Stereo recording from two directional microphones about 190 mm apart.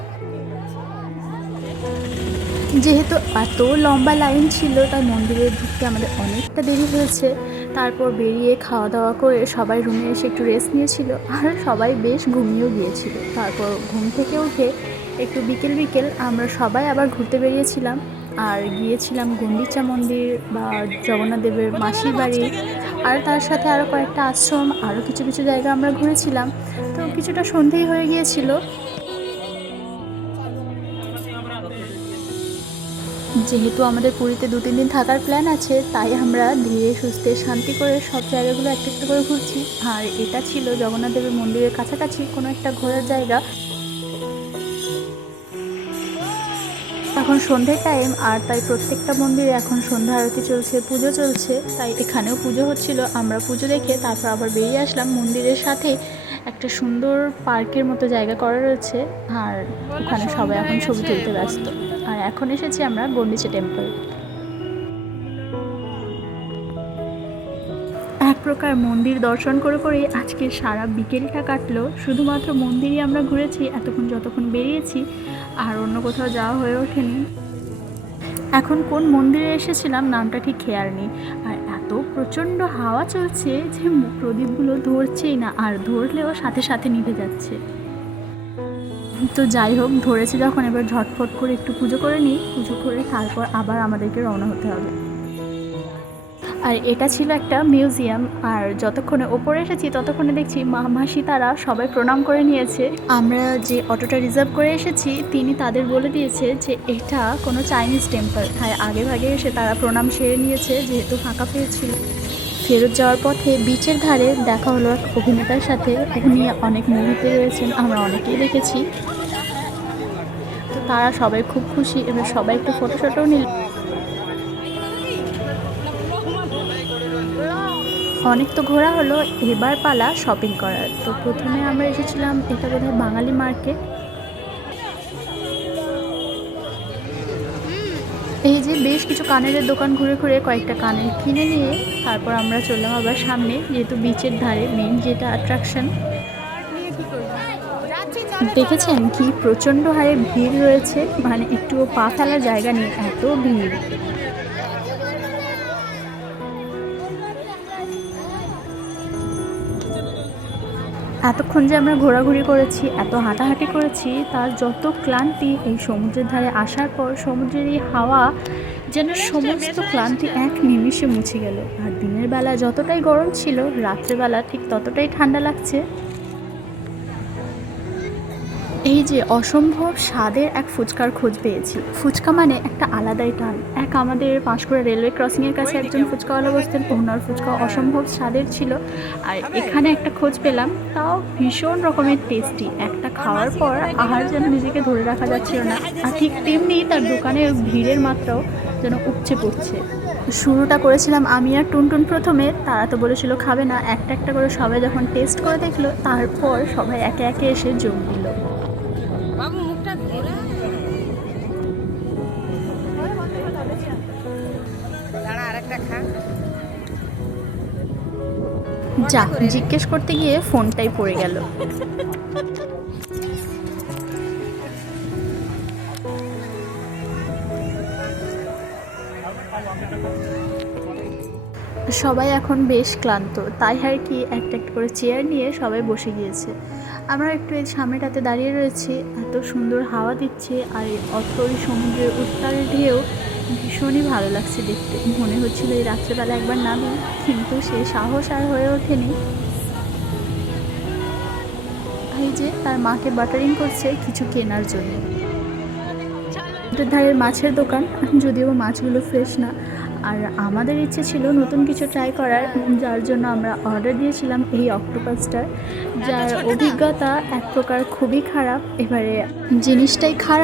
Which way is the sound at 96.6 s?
20° right (ahead or behind).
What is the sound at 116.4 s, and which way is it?
Speech, 15° right (ahead or behind).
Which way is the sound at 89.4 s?
20° right (ahead or behind).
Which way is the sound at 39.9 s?
15° right (ahead or behind).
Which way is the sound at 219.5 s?
15° right (ahead or behind).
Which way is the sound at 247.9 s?
15° right (ahead or behind).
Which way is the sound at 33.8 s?
25° right (ahead or behind).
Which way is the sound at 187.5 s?
5° right (ahead or behind).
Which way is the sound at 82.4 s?
10° right (ahead or behind).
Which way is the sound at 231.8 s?
20° right (ahead or behind).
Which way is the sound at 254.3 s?
15° right (ahead or behind).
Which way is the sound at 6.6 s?
15° right (ahead or behind).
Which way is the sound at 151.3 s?
10° right (ahead or behind).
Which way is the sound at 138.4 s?
20° right (ahead or behind).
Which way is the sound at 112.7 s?
15° right (ahead or behind).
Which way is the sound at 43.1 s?
15° right (ahead or behind).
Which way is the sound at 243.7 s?
10° right (ahead or behind).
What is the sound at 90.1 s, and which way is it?
A woman's voice, 10° right (ahead or behind).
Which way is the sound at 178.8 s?
20° right (ahead or behind).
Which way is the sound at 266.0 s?
Centre (ahead or behind).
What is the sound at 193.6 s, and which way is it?
A woman's voice, 5° right (ahead or behind).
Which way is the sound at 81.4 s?
5° right (ahead or behind).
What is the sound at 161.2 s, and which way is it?
A woman's voice, 15° right (ahead or behind).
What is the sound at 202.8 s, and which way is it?
A woman's voice, 15° right (ahead or behind).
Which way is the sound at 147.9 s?
10° right (ahead or behind).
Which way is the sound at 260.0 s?
15° right (ahead or behind).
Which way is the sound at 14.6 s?
15° right (ahead or behind).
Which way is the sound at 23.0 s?
15° right (ahead or behind).